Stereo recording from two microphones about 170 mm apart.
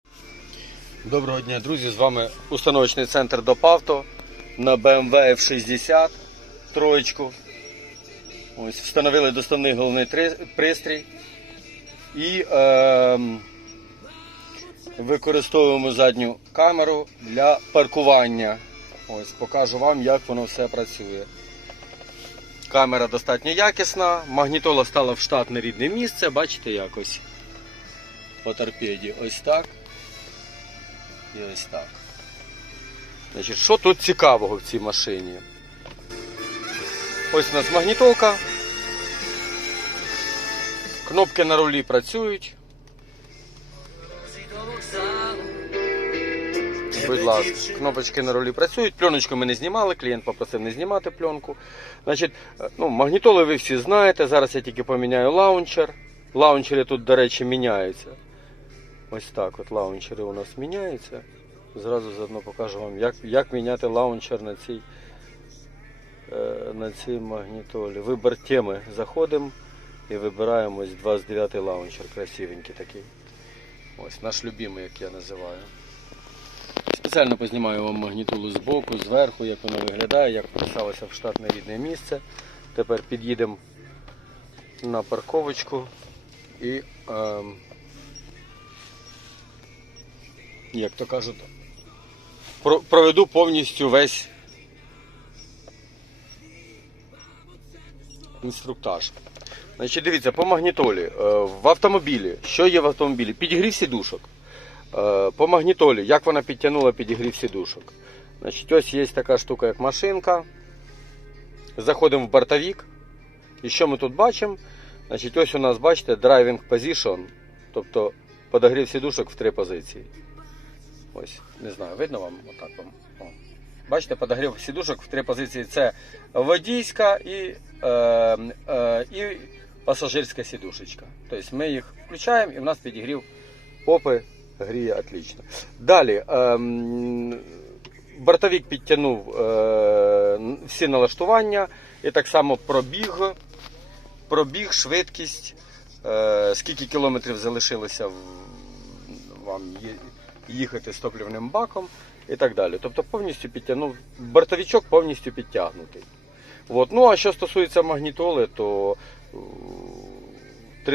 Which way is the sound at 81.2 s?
Centre (ahead or behind).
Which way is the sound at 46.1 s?
50° left (ahead or behind).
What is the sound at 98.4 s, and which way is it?
Speech, 40° right (ahead or behind).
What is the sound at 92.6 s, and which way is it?
Speech, 30° right (ahead or behind).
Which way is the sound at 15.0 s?
60° right (ahead or behind).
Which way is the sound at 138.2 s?
15° right (ahead or behind).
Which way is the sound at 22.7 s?
20° right (ahead or behind).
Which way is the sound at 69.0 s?
5° right (ahead or behind).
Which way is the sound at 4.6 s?
50° right (ahead or behind).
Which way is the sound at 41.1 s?
35° right (ahead or behind).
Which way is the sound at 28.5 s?
65° right (ahead or behind).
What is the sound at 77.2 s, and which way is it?
Speech, 85° right.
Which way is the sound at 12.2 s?
55° right (ahead or behind).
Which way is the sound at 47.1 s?
15° right (ahead or behind).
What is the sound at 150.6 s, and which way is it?
Speech, 20° right (ahead or behind).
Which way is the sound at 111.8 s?
Centre (ahead or behind).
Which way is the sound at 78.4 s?
90° right.